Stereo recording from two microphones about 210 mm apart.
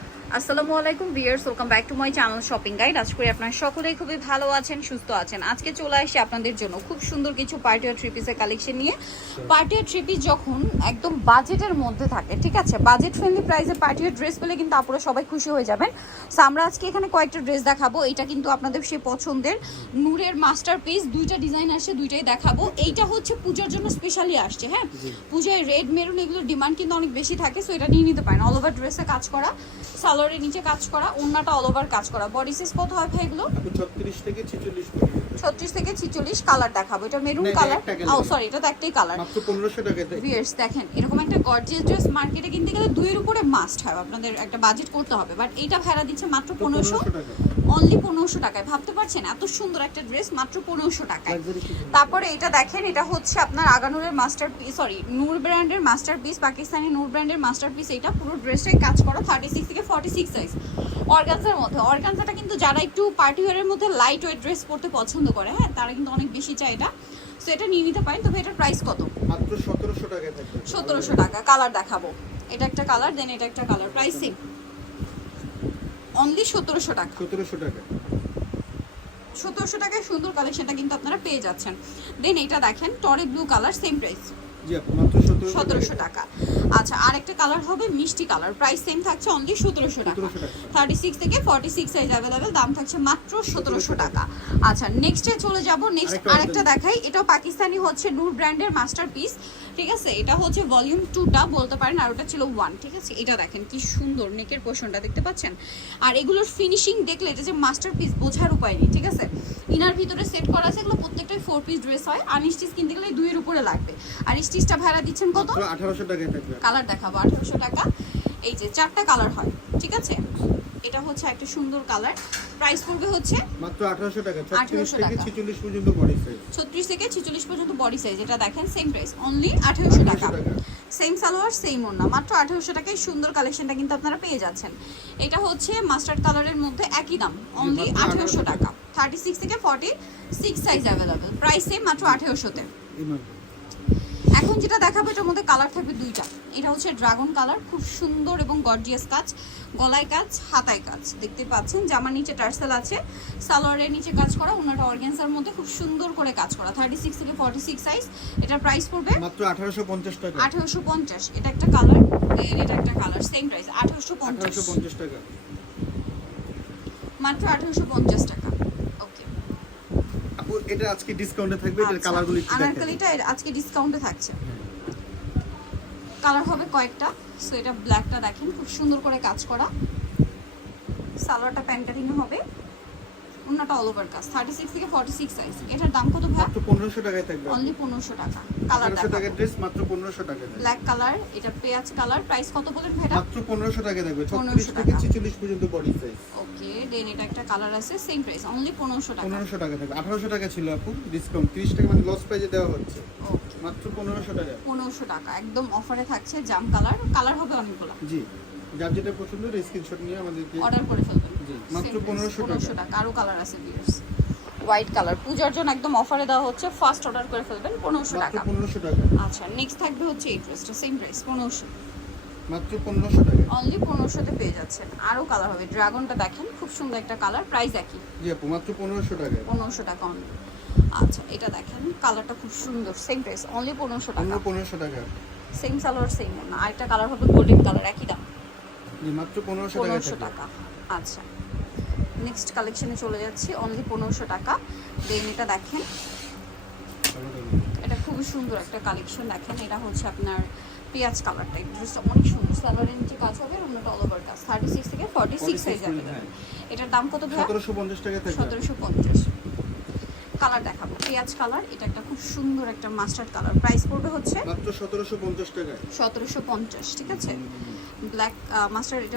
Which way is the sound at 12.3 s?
10° left (ahead or behind).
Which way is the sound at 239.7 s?
Centre (ahead or behind).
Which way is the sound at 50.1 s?
15° left (ahead or behind).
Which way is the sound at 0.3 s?
10° left (ahead or behind).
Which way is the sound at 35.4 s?
15° left (ahead or behind).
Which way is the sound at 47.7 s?
20° left (ahead or behind).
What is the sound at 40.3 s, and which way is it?
Speech, 15° left (ahead or behind).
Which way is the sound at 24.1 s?
20° left (ahead or behind).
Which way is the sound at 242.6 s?
20° left (ahead or behind).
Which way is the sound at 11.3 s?
Centre (ahead or behind).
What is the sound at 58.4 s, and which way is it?
A woman's voice, 10° left (ahead or behind).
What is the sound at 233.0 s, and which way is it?
A woman's voice, 15° left (ahead or behind).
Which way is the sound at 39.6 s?
Centre (ahead or behind).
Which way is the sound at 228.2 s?
Centre (ahead or behind).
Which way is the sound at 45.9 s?
20° left (ahead or behind).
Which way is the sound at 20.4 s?
25° left (ahead or behind).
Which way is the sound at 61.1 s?
20° left (ahead or behind).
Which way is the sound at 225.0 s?
15° left (ahead or behind).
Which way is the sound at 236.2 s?
20° left (ahead or behind).